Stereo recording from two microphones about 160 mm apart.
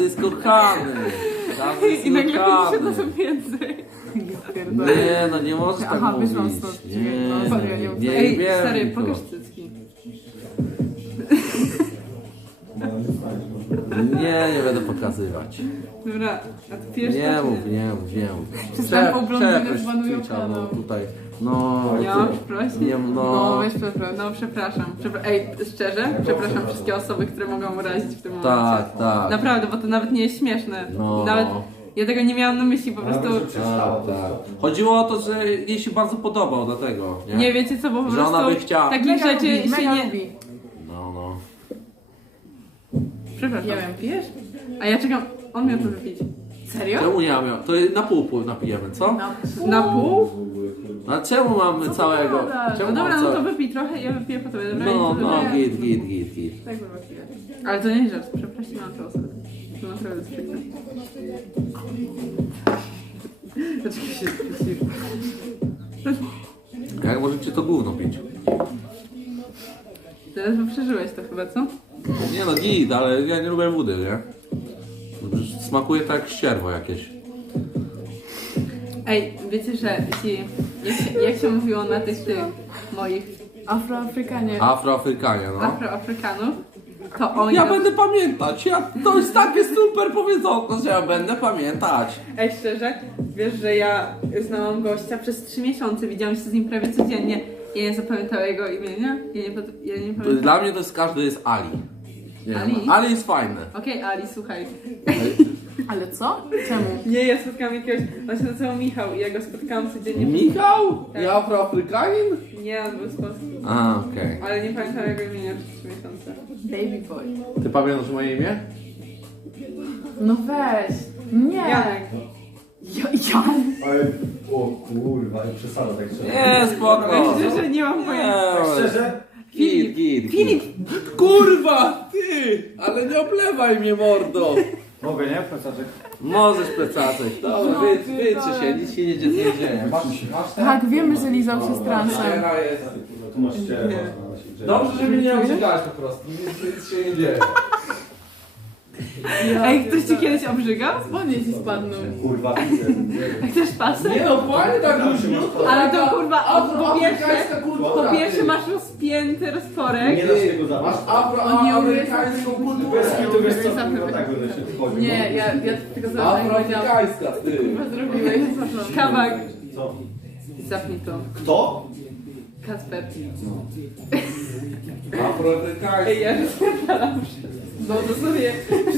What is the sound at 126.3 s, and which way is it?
Speech, 35° left (ahead or behind).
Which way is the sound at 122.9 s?
10° right (ahead or behind).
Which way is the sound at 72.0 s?
20° right (ahead or behind).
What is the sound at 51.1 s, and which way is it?
Speech, 40° left (ahead or behind).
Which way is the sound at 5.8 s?
15° right (ahead or behind).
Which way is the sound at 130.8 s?
35° left (ahead or behind).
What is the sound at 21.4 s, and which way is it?
Speech, 20° left (ahead or behind).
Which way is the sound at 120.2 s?
10° right (ahead or behind).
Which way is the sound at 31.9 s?
Centre (ahead or behind).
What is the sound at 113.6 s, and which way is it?
Speech, 35° left (ahead or behind).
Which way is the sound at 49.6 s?
Centre (ahead or behind).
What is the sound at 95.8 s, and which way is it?
A woman's voice, 5° left (ahead or behind).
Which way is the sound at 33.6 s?
40° left (ahead or behind).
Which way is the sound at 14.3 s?
40° left (ahead or behind).